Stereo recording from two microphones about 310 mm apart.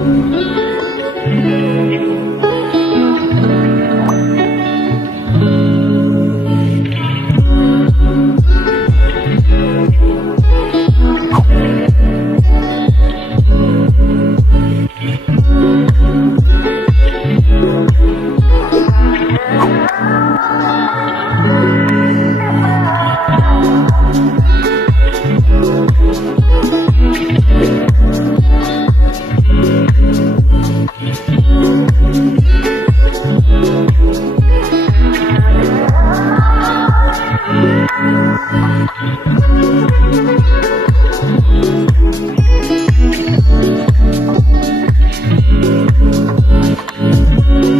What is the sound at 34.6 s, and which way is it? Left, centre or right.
Music, right.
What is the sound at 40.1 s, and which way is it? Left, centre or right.
Music, left.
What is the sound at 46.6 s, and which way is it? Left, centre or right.
Music, centre.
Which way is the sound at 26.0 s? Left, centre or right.
Centre.